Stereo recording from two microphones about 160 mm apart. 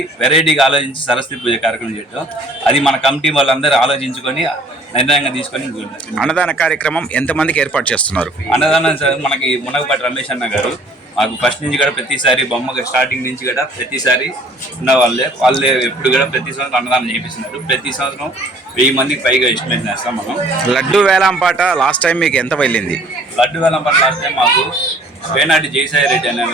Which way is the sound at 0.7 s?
35° left (ahead or behind).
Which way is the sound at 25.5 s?
Centre (ahead or behind).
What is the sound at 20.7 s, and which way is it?
Speech, centre (ahead or behind).